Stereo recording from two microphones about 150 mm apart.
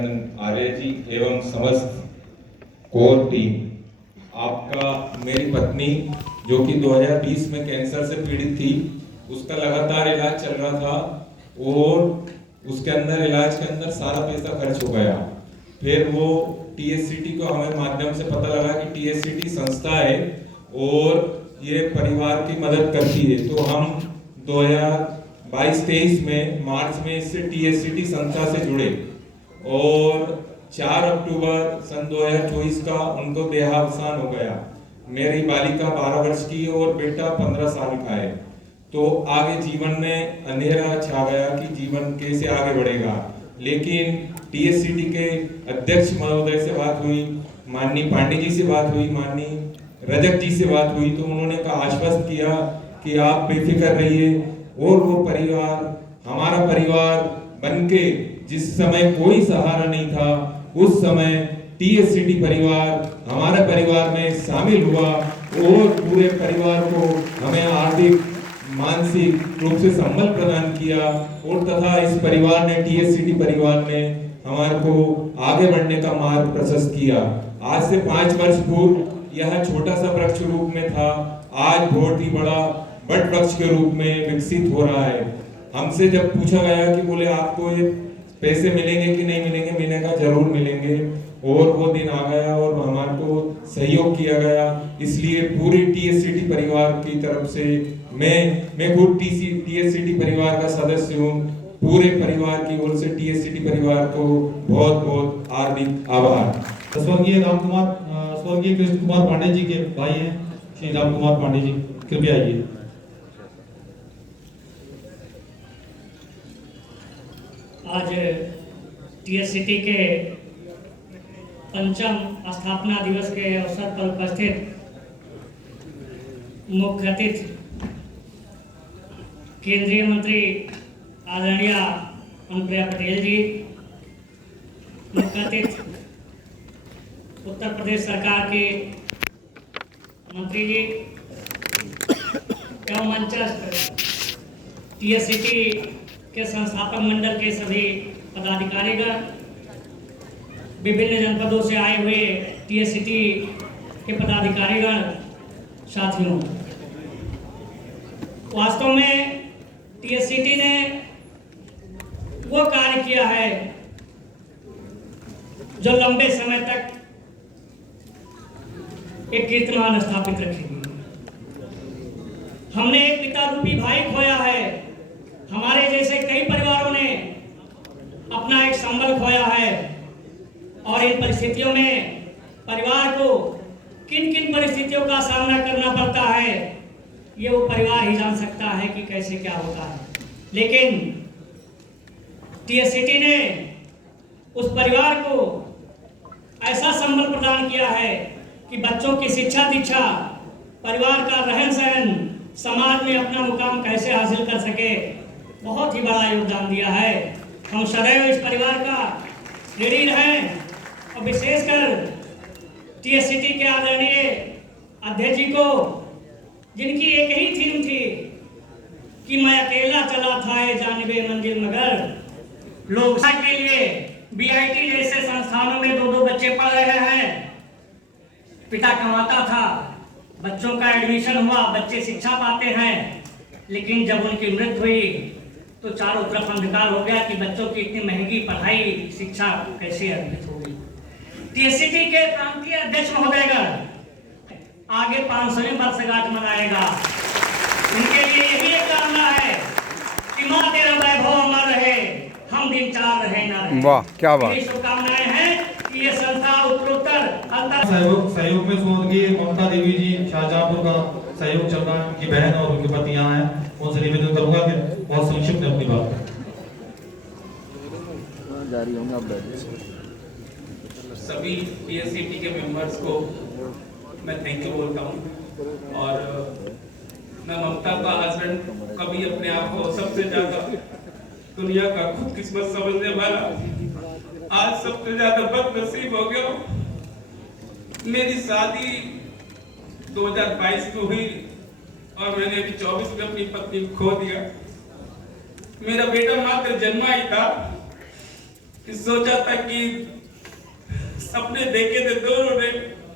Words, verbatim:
आर्य जी एवं समस्त core team, आपका मेरी पत्नी जो कि दो हज़ार बीस में कैंसर से पीड़ित थी, उसका लगातार इलाज चल रहा था और उसके अंदर इलाज के अंदर सारा पैसा खर्च हो गया। फिर वो टी एस सी टी को हमें माध्यम से पता लगा कि टी एस सी टी संस्था है और ये परिवार की मदद करती है, तो हम दो हज़ार बाईस तेईस में मार्च में इससे टी एस सी टी संस्था से जुड़े और चार अक्टूबर सन दो हज़ार चौबीस का उनको देहावसान हो गया। मेरी बालिका बारह वर्ष की और बेटा पंद्रह साल का है। तो आगे जीवन में अंधेरा छा गया कि जीवन कैसे आगे बढ़ेगा, लेकिन टी एस सी टी के अध्यक्ष महोदय से बात हुई, माननीय पांडे जी से बात हुई, माननीय रजक जी से बात हुई, तो उन्होंने कहा आश्वस्त किया कि आप बेफिक्र रहिए और वो परिवार हमारा परिवार बनके जिस समय कोई सहारा नहीं था, उस समय टी एस सी टी परिवार हमारे परिवार में शामिल हुआ और पूरे परिवार को हमें आर्थिक मानसिक रूप से संबल प्रदान किया और तथा इस परिवार ने टी एस सी टी परिवार ने हमारे को आगे बढ़ने का मार्ग प्रशस्त किया। आज से पाँच वर्ष पूर्व यह छोटा सा वृक्ष रूप में था, आज बहुत ही बड़ा बट वृक्ष के रूप में विकसित हो रहा है। हमसे जब पूछा गया कि बोले आपको ये पैसे मिलेंगे कि नहीं मिलेंगे, मैंने कहा जरूर मिलेंगे और वो दिन आ गया और हमारे को सहयोग किया गया। इसलिए पूरी टी एस सी टी परिवार की तरफ से मैं मैं खुद टी एस सी टी परिवार का सदस्य हूँ, पूरे परिवार की ओर से टी एस सी टी परिवार को बहुत बहुत हार्दिक आभार। स्वर्गीय राम कुमार स्वर्गीय कृष्ण कुमार पांडे जी के भाई हैं श्री राम कुमार पांडे जी, कृपया आइए। आज टी एस सी टी के पंचम स्थापना दिवस के अवसर पर उपस्थित मुख्य अतिथि केंद्रीय मंत्री आदरणीय अनुप्रिया पटेल जी, मुख्य अतिथि उत्तर प्रदेश सरकार के मंत्री जी एवं मंचस्थ टी एस सी टी के संस्थापक मंडल के सभी पदाधिकारीगण, विभिन्न जनपदों से आए हुए टी एस सी टी के पदाधिकारीगण, साथियों, वास्तव में टी एस सी टी ने वो कार्य किया है जो लंबे समय तक एक कीर्तमान स्थापित रखेंगे। हमने एक पिता रूपी भाई खोया है, हमारे जैसे कई परिवारों ने अपना एक संबल खोया है, और इन परिस्थितियों में परिवार को किन किन परिस्थितियों का सामना करना पड़ता है ये वो परिवार ही जान सकता है कि कैसे क्या होता है। लेकिन टीएससीटी ने उस परिवार को ऐसा संबल प्रदान किया है कि बच्चों की शिक्षा दीक्षा, परिवार का रहन सहन, समाज में अपना मुकाम कैसे हासिल कर सके, बहुत ही बड़ा योगदान दिया है। हम सदैव इस परिवार का ऋणी रहें, और विशेषकर टीएससीटी के आदरणीय अध्यक्ष जी को, जिनकी एक ही थीम थी कि मैं अकेला चला था ये जानिबे मंजिल मगर, लोग के लिए बीआईटी जैसे संस्थानों में दो दो बच्चे पढ़ रहे हैं। पिता कमाता था, बच्चों का एडमिशन हुआ, बच्चे शिक्षा पाते हैं, लेकिन जब उनकी मृत्यु हुई तो चारों तरफ अंधकार हो गया कि बच्चों की इतनी महंगी पढ़ाई शिक्षा कैसे अर्जित होगी। टीएससीटी के प्रांतीय अध्यक्ष महोदयगण आगे पाँच सौवीं वर्षगांठ मनाएगा, उनके लिए यही एक कामना है कि माँ तेरा वैभव अमर रहे, हम दिन चार रहे ना रहे। वाह क्या बात। शुभकामनाएं हैं कि ये संस्था उत्तरोत्तर सहयोग सहयोग में स्वर्गीय ममता देवी जी शाहजहांपुर का सहयोग चल रहा है, उनकी बहन और उनके पति यहाँ हैं। उनसे निवेदन करूंगा कि बहुत संक्षिप्त में अपनी बात जारी होंगे। सभी टीएससीटी के मेंबर्स को मैं थैंक यू बोलता हूँ, और मैं ममता का हस्बैंड कभी अपने आप को सबसे ज्यादा दुनिया का खुदकिस्मत समझने वाला आज सबसे ज्यादा बदनसीब हो गया। मेरी शादी दो हज़ार बाईस में हुई और मैंने अभी चौबीस में अपनी पत्नी को खो दिया। मेरा बेटा मात्र जन्मा ही था कि सोचा था कि सपने देखे थे दोनों ने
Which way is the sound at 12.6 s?
45° right (ahead or behind).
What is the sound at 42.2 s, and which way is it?
A man's voice, 55° right (ahead or behind).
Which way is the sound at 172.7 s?
50° right (ahead or behind).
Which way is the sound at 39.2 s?
55° right (ahead or behind).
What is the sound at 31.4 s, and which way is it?
A man's voice, 60° right (ahead or behind).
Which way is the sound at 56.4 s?
55° right (ahead or behind).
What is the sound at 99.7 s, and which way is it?
A man's voice, 55° right (ahead or behind).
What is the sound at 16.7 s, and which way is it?
A man's voice, 45° right (ahead or behind).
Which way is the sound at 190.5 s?
55° right (ahead or behind).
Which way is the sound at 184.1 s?
50° right (ahead or behind).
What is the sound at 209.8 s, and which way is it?
A man's voice, 45° right (ahead or behind).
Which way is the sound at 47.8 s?
55° right (ahead or behind).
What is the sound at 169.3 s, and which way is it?
A man's voice, 45° right (ahead or behind).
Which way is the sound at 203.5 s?
55° right (ahead or behind).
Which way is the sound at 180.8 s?
50° right (ahead or behind).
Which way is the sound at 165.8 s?
50° right (ahead or behind).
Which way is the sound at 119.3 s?
55° right (ahead or behind).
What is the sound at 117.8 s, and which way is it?
A man's voice, 55° right (ahead or behind).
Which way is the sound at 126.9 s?
55° right (ahead or behind).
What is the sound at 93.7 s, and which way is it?
A man's voice, 55° right (ahead or behind).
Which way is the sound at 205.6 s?
55° right (ahead or behind).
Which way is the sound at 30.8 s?
45° right (ahead or behind).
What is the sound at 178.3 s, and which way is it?
A man's voice, 50° right (ahead or behind).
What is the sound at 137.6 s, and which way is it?
A man's voice, 50° right (ahead or behind).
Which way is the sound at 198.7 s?
50° right (ahead or behind).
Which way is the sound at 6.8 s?
45° right (ahead or behind).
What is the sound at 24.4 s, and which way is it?
A man's voice, 55° right (ahead or behind).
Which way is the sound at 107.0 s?
50° right (ahead or behind).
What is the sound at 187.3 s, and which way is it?
A man's voice, 60° right (ahead or behind).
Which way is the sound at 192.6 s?
55° right (ahead or behind).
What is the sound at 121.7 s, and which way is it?
A man's voice, 50° right (ahead or behind).